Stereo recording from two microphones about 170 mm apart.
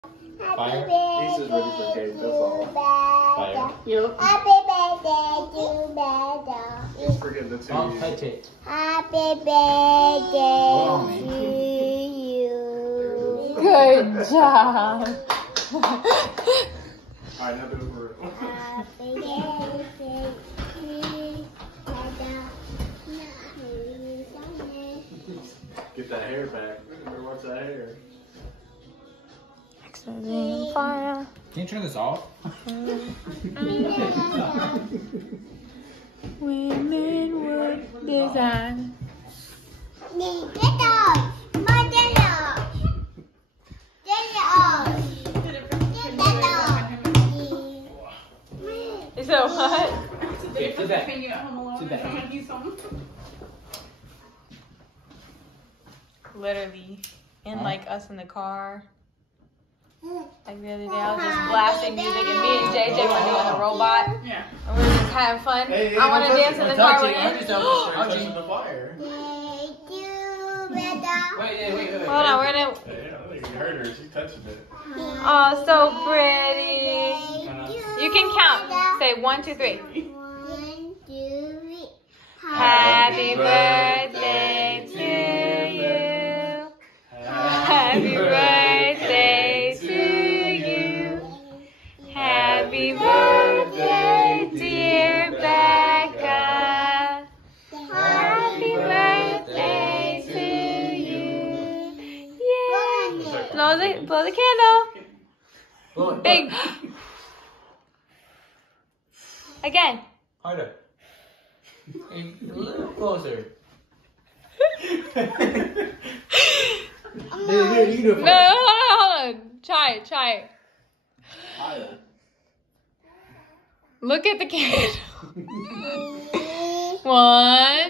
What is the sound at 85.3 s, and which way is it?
Music, 10° right (ahead or behind).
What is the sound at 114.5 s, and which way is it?
Chuckle, 5° right (ahead or behind).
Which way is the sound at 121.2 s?
5° right (ahead or behind).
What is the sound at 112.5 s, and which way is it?
Speech, 35° right (ahead or behind).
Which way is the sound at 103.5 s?
5° right (ahead or behind).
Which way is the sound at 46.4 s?
Centre (ahead or behind).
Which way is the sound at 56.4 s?
5° right (ahead or behind).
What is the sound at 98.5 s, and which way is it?
Child singing, 5° right (ahead or behind).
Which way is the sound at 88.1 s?
5° right (ahead or behind).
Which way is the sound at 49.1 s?
5° right (ahead or behind).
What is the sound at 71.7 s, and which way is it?
A woman's voice, centre (ahead or behind).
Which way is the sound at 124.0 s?
5° right (ahead or behind).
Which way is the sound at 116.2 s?
5° right (ahead or behind).